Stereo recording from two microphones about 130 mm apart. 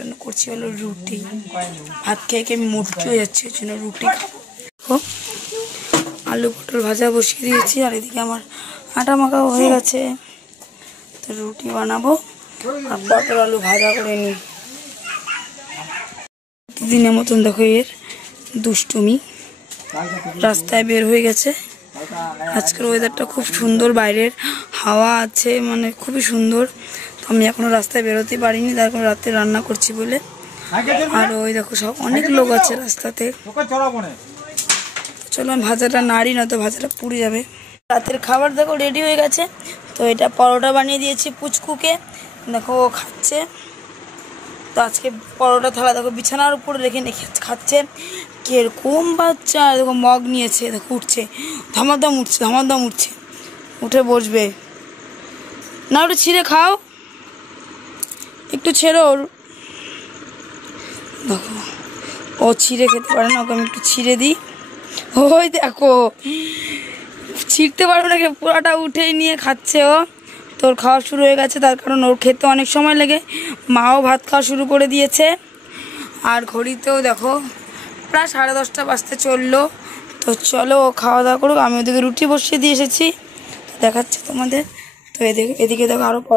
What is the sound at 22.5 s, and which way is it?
Speech, 15° right (ahead or behind).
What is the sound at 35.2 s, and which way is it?
Speech, 5° left (ahead or behind).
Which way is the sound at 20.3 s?
10° right (ahead or behind).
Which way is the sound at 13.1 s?
15° left (ahead or behind).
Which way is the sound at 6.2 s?
Centre (ahead or behind).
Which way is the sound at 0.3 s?
5° right (ahead or behind).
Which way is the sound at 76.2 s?
Centre (ahead or behind).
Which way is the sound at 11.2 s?
5° right (ahead or behind).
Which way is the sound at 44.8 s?
5° right (ahead or behind).